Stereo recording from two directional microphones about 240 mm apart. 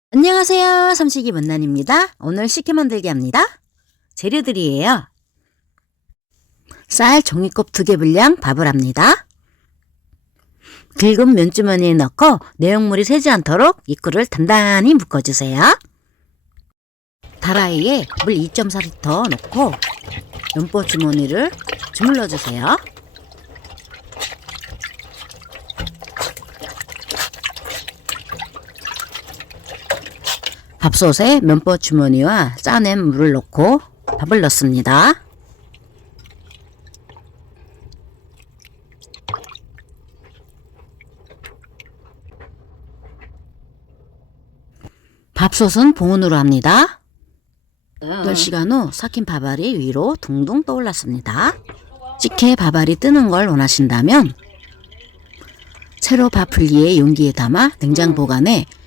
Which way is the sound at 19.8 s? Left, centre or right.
Centre.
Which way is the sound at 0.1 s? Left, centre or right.
Centre.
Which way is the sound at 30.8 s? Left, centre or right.
Centre.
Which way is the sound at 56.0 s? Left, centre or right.
Centre.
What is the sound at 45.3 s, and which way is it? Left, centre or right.
Speech, centre.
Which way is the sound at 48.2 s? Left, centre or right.
Centre.